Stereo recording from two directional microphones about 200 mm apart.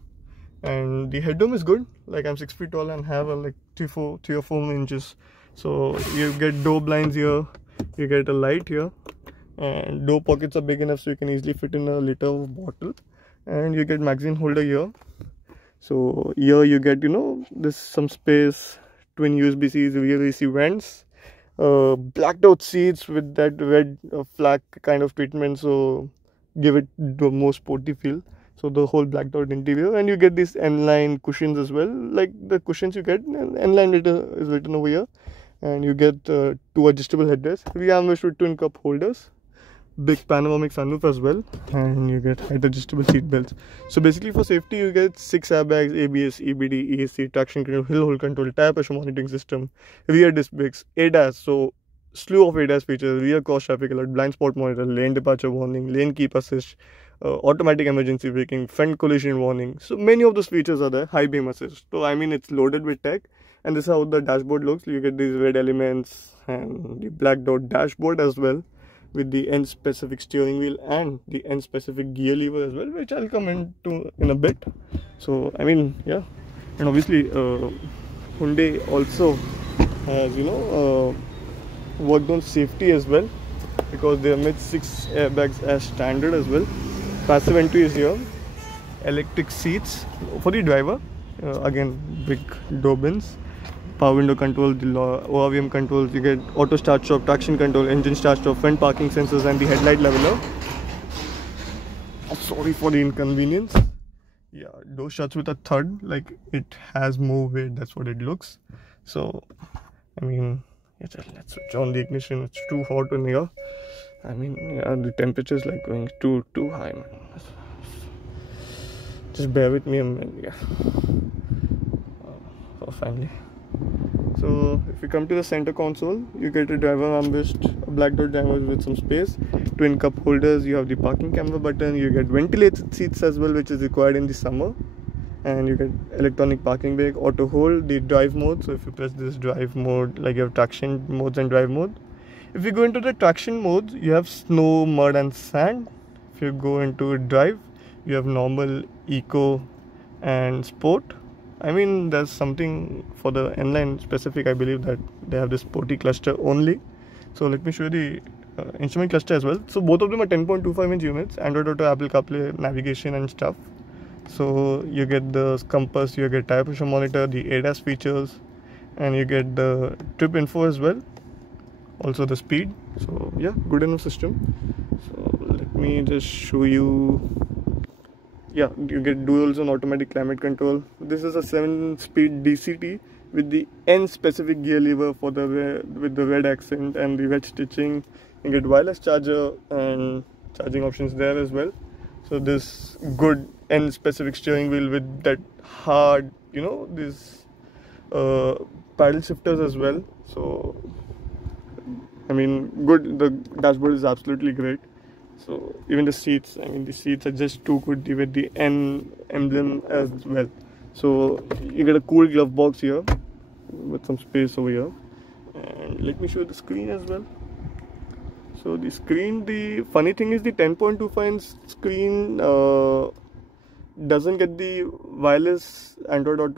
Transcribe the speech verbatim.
and the headroom is good. Like I'm six feet tall and have a like three, four, three or four inches. So you get door blinds here, you get a light here, and door pockets are big enough so you can easily fit in a liter bottle, and you get magazine holder here. So here you get, you know, this some space, twin U S B Cs, U S B C vents, uh, blacked out seats with that red uh, flag kind of treatment, so give it the most sporty feel. So the whole blacked out interior, and you get these N-line cushions as well. Like the cushions you get, N-line is written over here, and you get uh, two adjustable headrests, re-ambushed with twin cup holders, big panoramic sunroof as well, and you get height adjustable seat belts. So basically for safety you get six airbags, A B S, E B D, E S C, traction control, hill hold control, tire pressure monitoring system, rear disc brakes, A D A S, so slew of A D A S features, rear cross traffic alert, blind spot monitor, lane departure warning, lane keep assist, uh, automatic emergency braking, front collision warning. So many of those features are there, high beam assist. So I mean it's loaded with tech, and this is how the dashboard looks. You get these red elements and the blacked out dashboard as well, with the N specific steering wheel and the N specific gear lever as well, which I'll come into in a bit. So I mean, yeah, and obviously uh, Hyundai also has, you know, uh, worked on safety as well, because they have made six airbags as standard as well. Passive entry is here, electric seats for the driver, uh, again big door bins, power window control, the O R V M controls, you get auto start stop, traction control, engine start stop, front parking sensors, and the headlight leveler. Sorry for the inconvenience. Yeah, door shuts with a thud, like it has more weight, that's what it looks. So I mean, let's switch on the ignition. It's too hot in here. I mean, yeah, the temperature is like going too too high, man. Just bear with me a minute. Yeah. Oh, finally. So if you come to the center console, you get a driver armrest, a blacked out driver with some space, twin cup holders, you have the parking camera button, you get ventilated seats as well, which is required in the summer, and you get electronic parking brake, auto hold, the drive mode. So if you press this drive mode, like you have traction modes and drive mode. If you go into the traction modes, you have snow, mud and sand. If you go into drive, you have normal, eco and sport. I mean, there's something for the N-line specific, I believe that they have this sporty cluster only. So let me show you the uh, instrument cluster as well. So both of them are ten point two five inch units, Android Auto, Apple CarPlay, navigation and stuff. So you get the compass, you get tire pressure monitor, the A D A S features, and you get the trip info as well, also the speed. So yeah, good enough system. So let me just show you. Yeah, you get dual zone automatic climate control. This is a seven speed D C T with the N specific gear lever for the with the red accent and the red stitching. You get wireless charger and charging options there as well. So this good N specific steering wheel with that hard, you know, these uh, paddle shifters as well. So I mean, good. The dashboard is absolutely great. So even the seats, I mean the seats are just too good with the N emblem as well. So you get a cool glove box here with some space over here, and let me show you the screen as well. So the screen, the funny thing is the ten point two five inch screen uh, doesn't get the wireless Android Auto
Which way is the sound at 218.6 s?
10° right (ahead or behind).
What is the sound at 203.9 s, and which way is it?
A man's voice, 20° right (ahead or behind).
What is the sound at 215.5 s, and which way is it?
Speech, 30° right (ahead or behind).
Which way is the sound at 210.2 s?
Centre (ahead or behind).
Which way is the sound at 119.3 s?
20° left (ahead or behind).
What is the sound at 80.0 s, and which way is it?
Speech, 35° left (ahead or behind).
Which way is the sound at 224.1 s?
20° right (ahead or behind).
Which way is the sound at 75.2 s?
15° left (ahead or behind).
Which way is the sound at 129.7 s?
Centre (ahead or behind).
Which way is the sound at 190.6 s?
10° right (ahead or behind).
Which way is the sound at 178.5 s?
5° right (ahead or behind).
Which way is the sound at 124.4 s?
5° right (ahead or behind).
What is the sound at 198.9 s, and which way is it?
Speech, 15° right (ahead or behind).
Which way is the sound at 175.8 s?
30° right (ahead or behind).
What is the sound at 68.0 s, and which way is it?
Speech, 15° left (ahead or behind).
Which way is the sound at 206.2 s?
30° right (ahead or behind).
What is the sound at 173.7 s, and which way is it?
Speech, 25° right (ahead or behind).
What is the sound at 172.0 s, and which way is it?
Speech, centre (ahead or behind).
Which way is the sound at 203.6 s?
20° right (ahead or behind).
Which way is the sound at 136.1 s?
15° right (ahead or behind).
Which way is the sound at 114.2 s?
Centre (ahead or behind).